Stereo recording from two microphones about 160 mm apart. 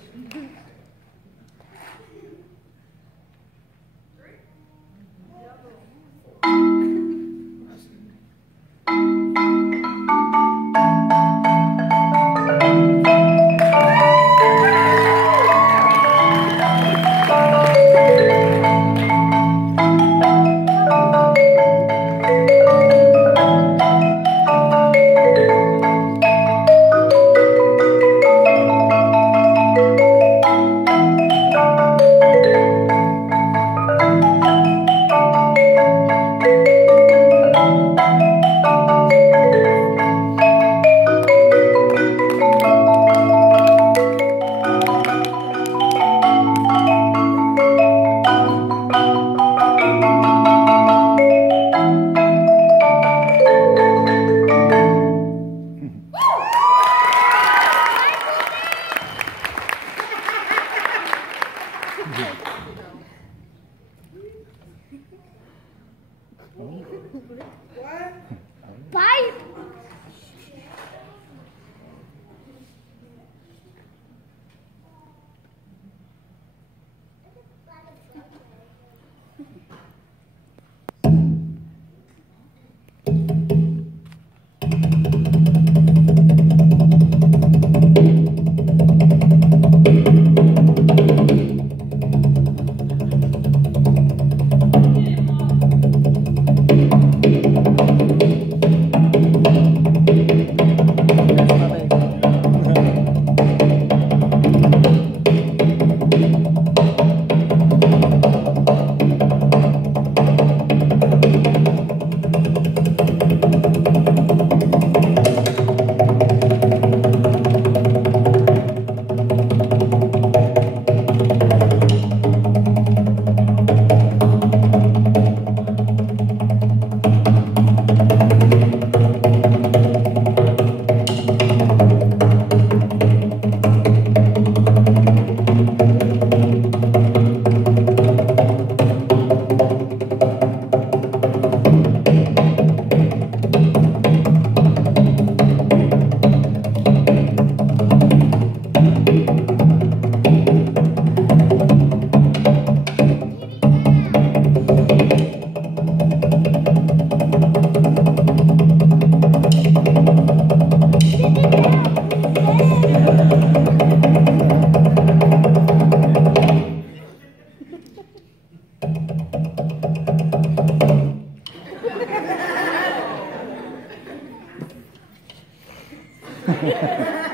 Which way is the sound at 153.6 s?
20° left (ahead or behind).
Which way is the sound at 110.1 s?
20° left (ahead or behind).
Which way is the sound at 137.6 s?
20° left (ahead or behind).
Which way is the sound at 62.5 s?
5° left (ahead or behind).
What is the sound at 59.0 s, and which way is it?
Applause, 60° right (ahead or behind).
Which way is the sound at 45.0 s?
45° left (ahead or behind).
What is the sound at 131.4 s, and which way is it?
Music, 20° left (ahead or behind).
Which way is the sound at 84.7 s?
25° left (ahead or behind).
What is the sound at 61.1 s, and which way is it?
Applause, centre (ahead or behind).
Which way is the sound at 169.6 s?
20° left (ahead or behind).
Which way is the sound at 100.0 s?
25° left (ahead or behind).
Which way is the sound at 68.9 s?
60° left (ahead or behind).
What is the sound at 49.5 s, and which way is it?
Marimba, centre (ahead or behind).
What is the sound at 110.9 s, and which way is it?
Music, 20° left (ahead or behind).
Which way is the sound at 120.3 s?
20° left (ahead or behind).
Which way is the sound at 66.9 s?
70° right (ahead or behind).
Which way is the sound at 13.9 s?
15° right (ahead or behind).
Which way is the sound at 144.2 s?
20° left (ahead or behind).